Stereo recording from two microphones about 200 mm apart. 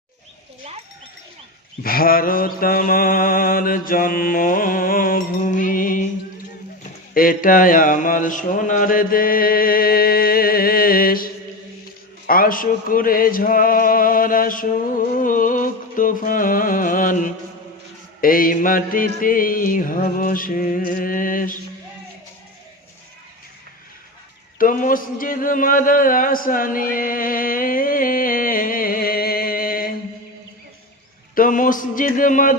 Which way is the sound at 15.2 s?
40° left (ahead or behind).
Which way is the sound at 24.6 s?
45° left (ahead or behind).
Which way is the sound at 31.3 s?
40° left (ahead or behind).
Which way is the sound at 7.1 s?
45° left (ahead or behind).